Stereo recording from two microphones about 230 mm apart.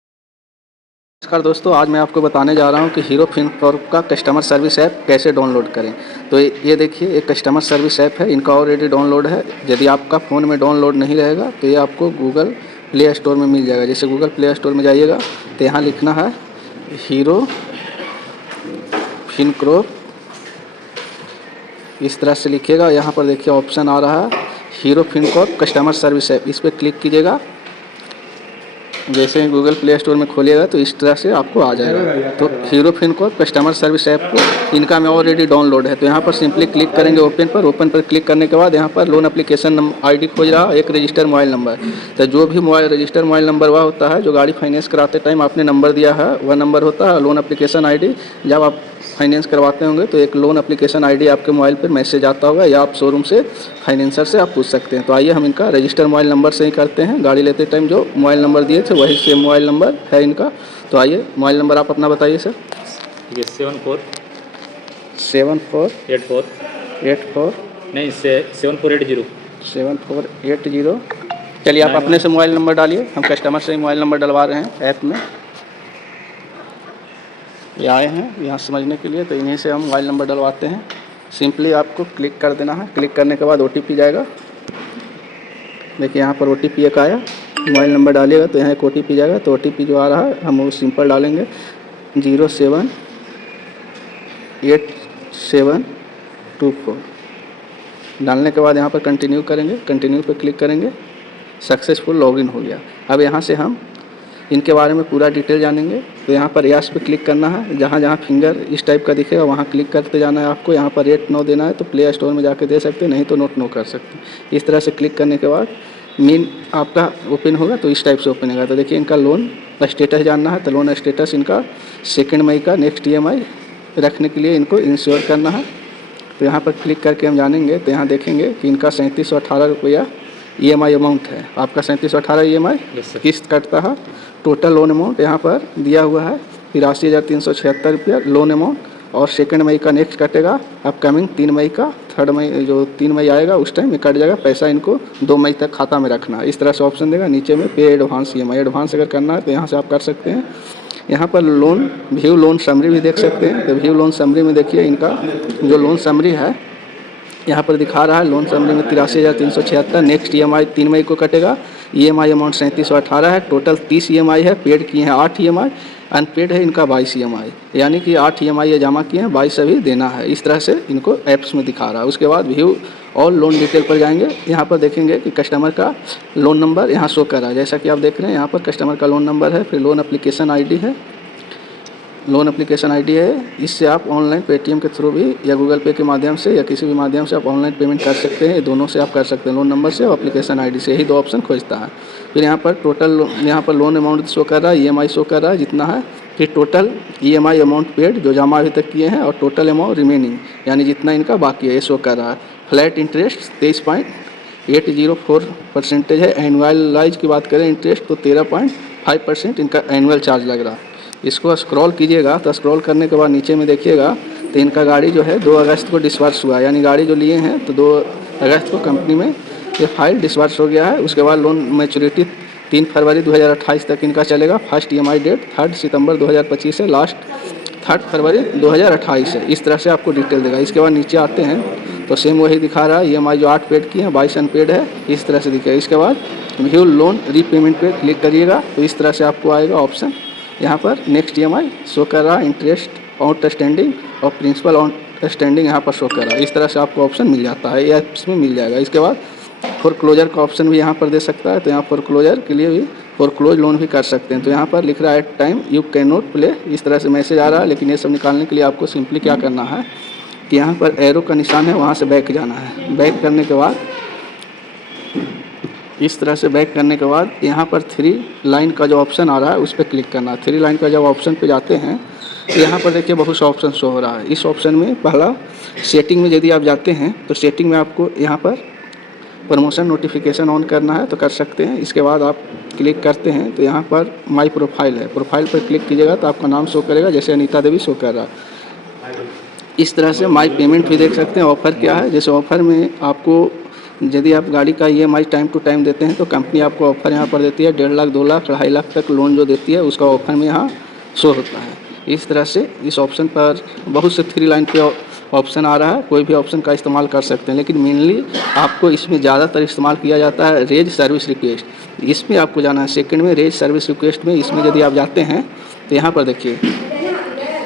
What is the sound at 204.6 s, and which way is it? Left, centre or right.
A man's voice, left.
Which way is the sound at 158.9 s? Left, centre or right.
Left.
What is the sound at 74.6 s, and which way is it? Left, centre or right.
Speech, centre.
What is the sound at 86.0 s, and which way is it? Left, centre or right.
Speech, centre.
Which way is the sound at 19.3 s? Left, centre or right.
Left.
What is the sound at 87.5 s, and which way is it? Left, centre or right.
Speech, centre.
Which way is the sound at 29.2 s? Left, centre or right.
Left.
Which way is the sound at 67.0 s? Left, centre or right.
Centre.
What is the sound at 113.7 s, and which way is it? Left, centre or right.
A man's voice, left.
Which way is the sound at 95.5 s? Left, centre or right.
Centre.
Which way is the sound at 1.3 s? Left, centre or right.
Left.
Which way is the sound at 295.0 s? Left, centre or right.
Left.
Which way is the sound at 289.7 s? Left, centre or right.
Left.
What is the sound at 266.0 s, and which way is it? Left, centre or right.
Speech, left.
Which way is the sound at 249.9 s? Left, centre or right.
Centre.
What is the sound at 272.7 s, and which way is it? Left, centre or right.
A man's voice, centre.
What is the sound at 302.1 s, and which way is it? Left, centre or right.
A man's voice, left.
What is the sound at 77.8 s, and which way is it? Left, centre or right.
Speech, left.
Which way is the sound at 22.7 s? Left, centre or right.
Left.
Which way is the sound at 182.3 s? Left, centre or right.
Centre.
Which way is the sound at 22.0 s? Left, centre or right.
Left.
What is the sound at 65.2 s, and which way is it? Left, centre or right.
Speech, centre.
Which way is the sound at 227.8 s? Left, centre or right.
Left.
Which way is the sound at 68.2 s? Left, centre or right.
Right.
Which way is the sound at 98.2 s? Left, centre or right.
Centre.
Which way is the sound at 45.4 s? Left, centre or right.
Left.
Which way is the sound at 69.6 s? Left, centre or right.
Centre.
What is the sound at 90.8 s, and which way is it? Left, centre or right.
Speech, centre.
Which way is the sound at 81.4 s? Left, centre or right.
Centre.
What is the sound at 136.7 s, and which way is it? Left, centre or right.
A man's voice, left.